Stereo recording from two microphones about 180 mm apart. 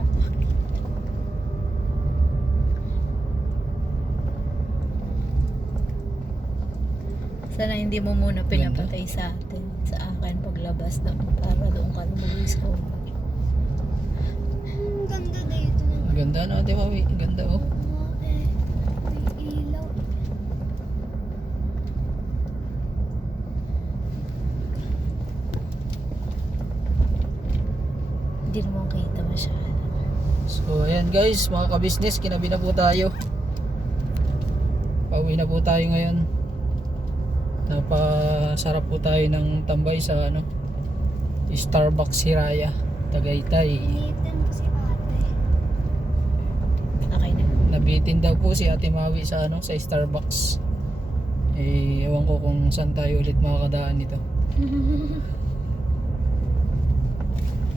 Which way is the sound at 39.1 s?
35° right (ahead or behind).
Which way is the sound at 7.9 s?
15° left (ahead or behind).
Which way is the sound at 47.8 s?
35° right (ahead or behind).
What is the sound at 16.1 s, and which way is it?
Speech, 35° right (ahead or behind).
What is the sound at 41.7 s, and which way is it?
Speech, 40° right (ahead or behind).